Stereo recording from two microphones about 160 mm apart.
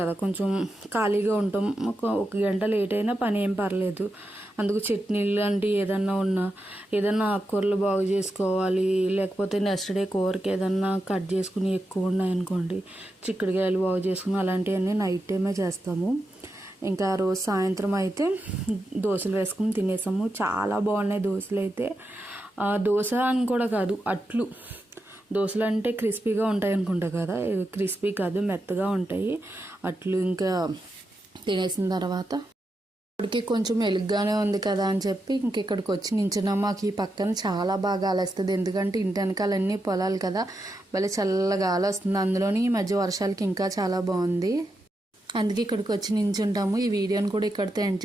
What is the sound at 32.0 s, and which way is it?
Speech, 25° right (ahead or behind).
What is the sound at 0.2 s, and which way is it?
Speech, 5° right (ahead or behind).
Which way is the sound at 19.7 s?
10° right (ahead or behind).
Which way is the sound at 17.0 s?
20° right (ahead or behind).